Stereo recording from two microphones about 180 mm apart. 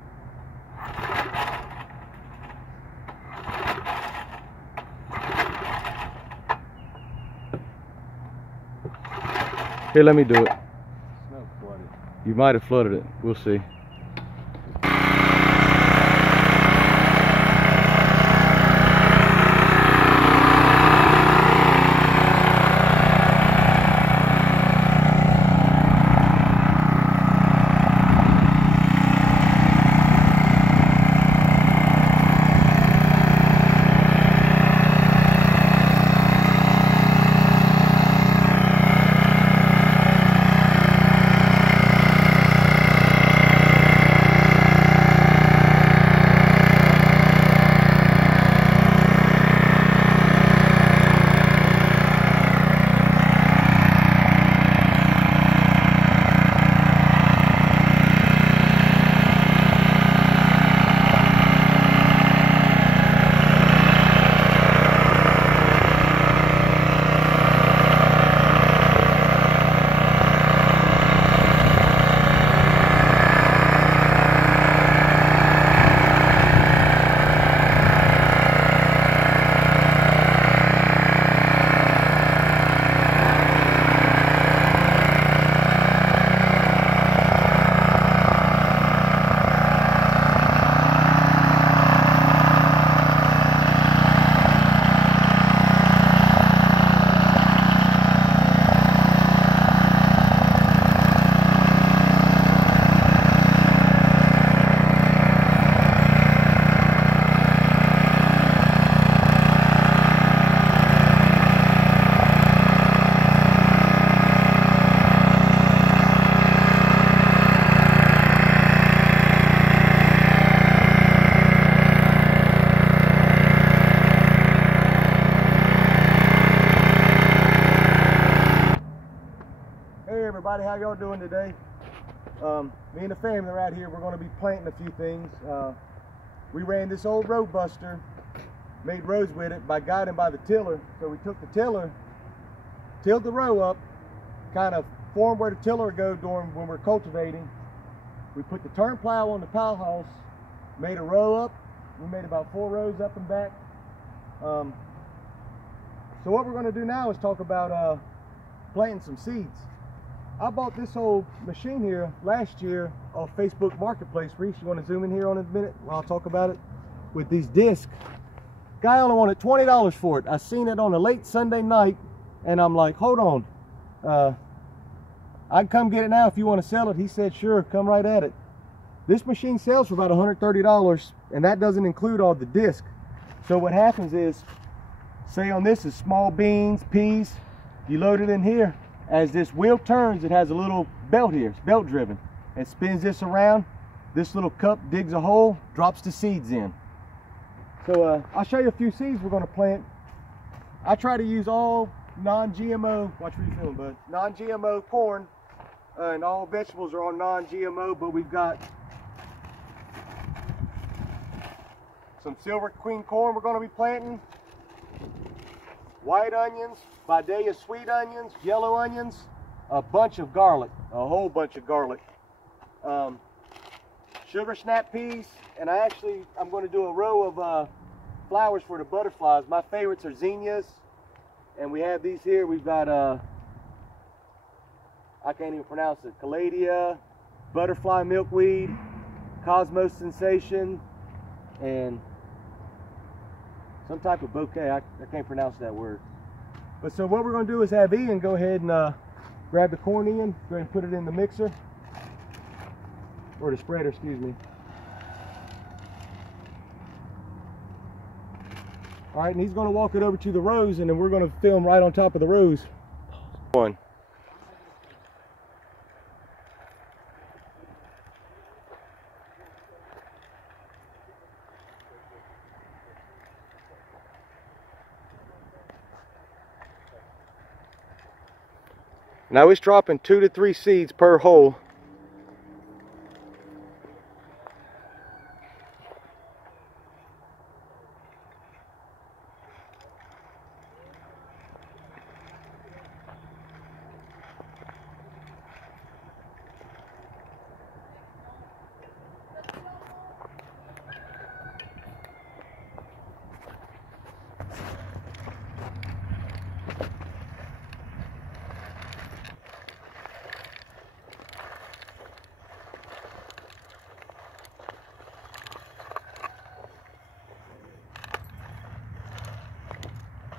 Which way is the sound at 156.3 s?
15° left (ahead or behind).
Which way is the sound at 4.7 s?
5° left (ahead or behind).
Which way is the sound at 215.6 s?
Centre (ahead or behind).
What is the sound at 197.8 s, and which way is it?
Speech, centre (ahead or behind).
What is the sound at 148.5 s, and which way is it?
Speech, 30° left (ahead or behind).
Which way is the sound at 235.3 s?
5° right (ahead or behind).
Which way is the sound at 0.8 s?
5° left (ahead or behind).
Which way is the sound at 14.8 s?
Centre (ahead or behind).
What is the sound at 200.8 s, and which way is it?
A man's voice, 5° right (ahead or behind).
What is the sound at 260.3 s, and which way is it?
Speech, 45° left (ahead or behind).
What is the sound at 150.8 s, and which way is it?
Speech, 30° left (ahead or behind).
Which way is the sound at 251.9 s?
15° right (ahead or behind).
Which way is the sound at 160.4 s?
10° left (ahead or behind).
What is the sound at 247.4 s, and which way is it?
Speech, 10° left (ahead or behind).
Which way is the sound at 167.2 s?
40° left (ahead or behind).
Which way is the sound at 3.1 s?
5° left (ahead or behind).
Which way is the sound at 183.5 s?
5° left (ahead or behind).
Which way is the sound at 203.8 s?
5° right (ahead or behind).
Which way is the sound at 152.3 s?
20° left (ahead or behind).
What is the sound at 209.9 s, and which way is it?
Vehicle, 15° right (ahead or behind).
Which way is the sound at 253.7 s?
25° left (ahead or behind).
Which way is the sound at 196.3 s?
15° left (ahead or behind).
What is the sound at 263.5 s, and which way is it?
Speech, centre (ahead or behind).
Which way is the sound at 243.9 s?
15° right (ahead or behind).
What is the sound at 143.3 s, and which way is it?
Speech, 25° left (ahead or behind).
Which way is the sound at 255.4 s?
5° right (ahead or behind).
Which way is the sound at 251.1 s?
Centre (ahead or behind).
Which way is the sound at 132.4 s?
10° left (ahead or behind).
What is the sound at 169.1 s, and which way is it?
Speech, 40° left (ahead or behind).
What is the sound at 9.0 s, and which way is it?
Sewing machine, 5° left (ahead or behind).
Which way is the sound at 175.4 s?
35° left (ahead or behind).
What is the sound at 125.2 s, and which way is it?
Vehicle, 15° right (ahead or behind).